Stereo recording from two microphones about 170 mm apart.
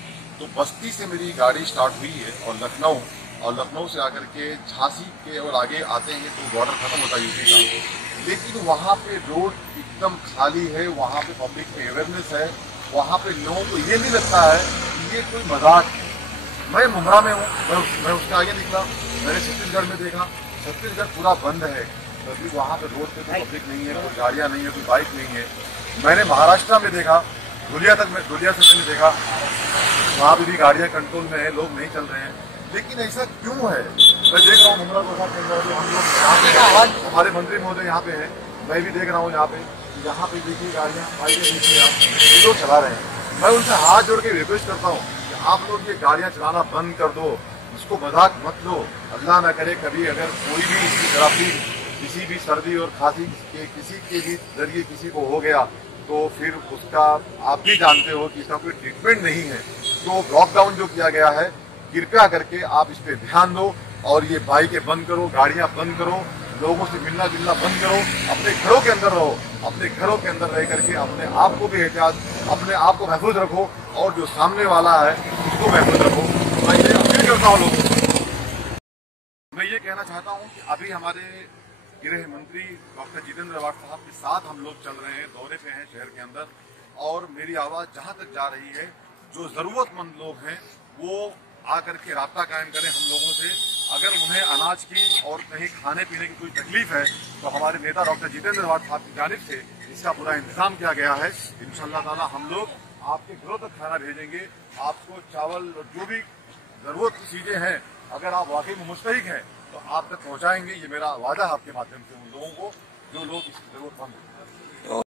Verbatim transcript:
तो बस्ती से मेरी गाड़ी स्टार्ट हुई है और लखनऊ, और लखनऊ से आकर के झांसी के और आगे आते हैं तो बॉर्डर खत्म होता है यूपी का। लेकिन वहाँ पे रोड एकदम खाली है, वहाँ पे पब्लिक में अवेयरनेस है, वहाँ पे लोगों को ये नहीं लगता है कि ये कोई मजाक है। मैं मुमरा में हूँ, मैं, मैं उसके आगे निकला, मैंने छत्तीसगढ़ में देखा, छत्तीसगढ़ पूरा बंद है, क्योंकि वहाँ पे रोड पे कोई पब्लिक नहीं है, कोई गाड़ियाँ नहीं है, कोई बाइक नहीं है। मैंने महाराष्ट्र में देखा, धुलिया तक में धुलिया से मैंने देखा, वहाँ पे भी गाड़ियाँ कंट्रोल में है, लोग नहीं चल रहे हैं। लेकिन ऐसा क्यों है? मैं देख रहा हूँ मुमरा को साथ हमारे मंत्री महोदय यहाँ पे हैं, मैं भी देख रहा हूँ यहाँ पे यहाँ पे देखिए गाड़ियाँ बाइकें देखिए आप लोग चला रहे हैं। मैं उनसे हाथ जोड़ के रिक्वेस्ट करता हूँ कि आप लोग ये गाड़ियाँ चलाना बंद कर दो, इसको मजाक मत लो। अल्लाह ना करे कभी अगर कोई भी इसकी खराबी किसी भी सर्दी और खांसी के किसी के भी जरिए किसी को हो गया तो फिर उसका आप भी जानते हो कि इसका कोई ट्रीटमेंट नहीं है। तो लॉकडाउन जो किया गया है, कृपया करके आप इस पे ध्यान दो और ये बाइकें बंद करो, गाड़ियां बंद करो, लोगों से मिलना जुलना बंद करो, अपने घरों के अंदर रहो, अपने घरों के अंदर रह करके अपने आप को भी एहतियात, अपने आप को महफूज रखो और जो सामने वाला है उसको महफूज रखो। मैं ये अपील करता हूँ लोगों को। मैं ये कहना चाहता हूँ कि अभी हमारे गृह मंत्री डॉक्टर जितेंद्र अवाड साहब के साथ हम लोग चल रहे हैं, दौरे पे हैं शहर के अंदर, और मेरी आवाज़ जहाँ तक जा रही है, जो ज़रूरतमंद लोग हैं वो आकर के राब्ता कायम करें हम लोगों से। अगर उन्हें अनाज की और कहीं खाने पीने की कोई तकलीफ है तो हमारे नेता डॉक्टर जितेंद्र अवाड साहब की जानिब से इसका पूरा इंतजाम किया गया है। इंशाअल्लाह ताला हम लोग आपके घरों तक खाना भेजेंगे, आपको चावल और जो भी ज़रूरत की चीज़ें हैं अगर आप वाकई में मुस्तहिक हैं तो आप तक पहुँचाएंगे। ये मेरा वादा है आपके माध्यम से उन लोगों को जो लोग इस जरूरतमंद हैं।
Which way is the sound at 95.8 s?
15° right (ahead or behind).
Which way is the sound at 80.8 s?
5° right (ahead or behind).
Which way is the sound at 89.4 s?
Centre (ahead or behind).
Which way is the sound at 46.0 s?
5° right (ahead or behind).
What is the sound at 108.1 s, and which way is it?
Speech, 10° right (ahead or behind).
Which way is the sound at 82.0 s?
15° right (ahead or behind).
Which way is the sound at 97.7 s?
20° right (ahead or behind).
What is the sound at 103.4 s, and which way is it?
A man's voice, centre (ahead or behind).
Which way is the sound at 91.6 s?
20° right (ahead or behind).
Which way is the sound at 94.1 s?
20° right (ahead or behind).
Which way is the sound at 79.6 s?
5° right (ahead or behind).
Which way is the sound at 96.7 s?
Centre (ahead or behind).